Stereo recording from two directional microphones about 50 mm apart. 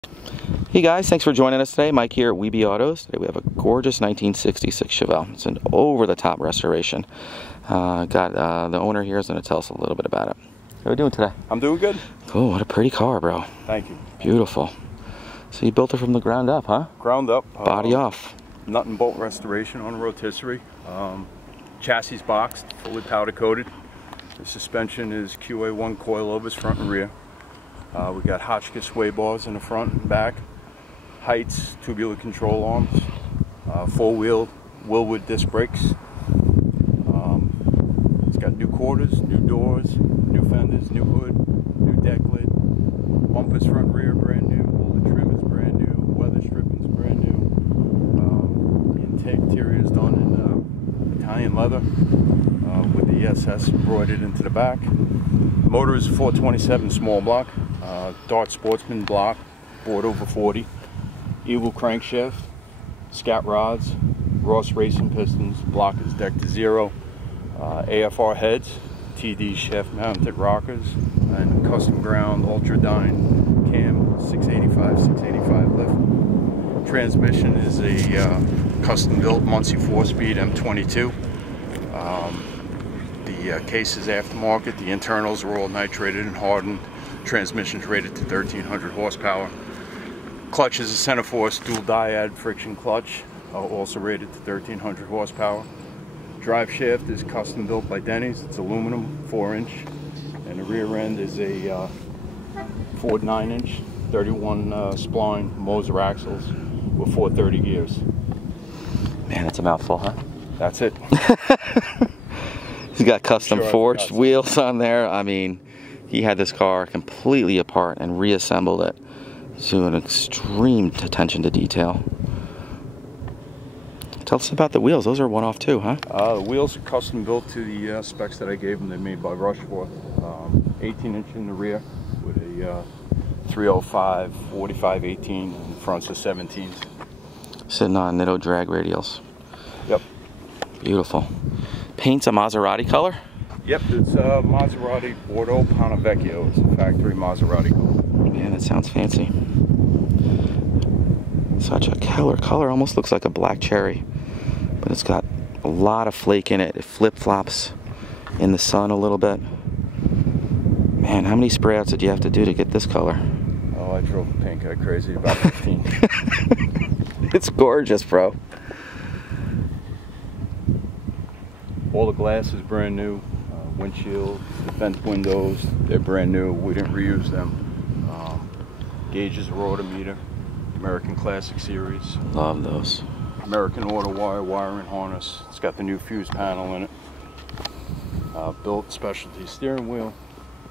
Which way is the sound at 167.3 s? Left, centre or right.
Centre.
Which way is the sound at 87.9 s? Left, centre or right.
Left.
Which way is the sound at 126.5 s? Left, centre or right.
Left.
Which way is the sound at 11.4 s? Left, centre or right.
Left.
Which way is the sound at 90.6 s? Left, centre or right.
Left.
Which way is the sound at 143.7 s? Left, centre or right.
Right.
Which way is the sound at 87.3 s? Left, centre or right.
Centre.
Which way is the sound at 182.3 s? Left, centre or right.
Centre.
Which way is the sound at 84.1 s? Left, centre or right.
Left.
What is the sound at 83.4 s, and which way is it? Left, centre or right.
Speech, left.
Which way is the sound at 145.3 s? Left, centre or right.
Right.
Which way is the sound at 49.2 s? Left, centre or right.
Left.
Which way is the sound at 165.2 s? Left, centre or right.
Left.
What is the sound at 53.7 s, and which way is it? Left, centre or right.
Speech, left.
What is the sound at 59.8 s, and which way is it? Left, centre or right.
Speech, left.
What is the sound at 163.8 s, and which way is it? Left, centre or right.
Speech, right.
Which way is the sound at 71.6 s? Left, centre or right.
Left.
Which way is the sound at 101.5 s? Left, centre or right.
Centre.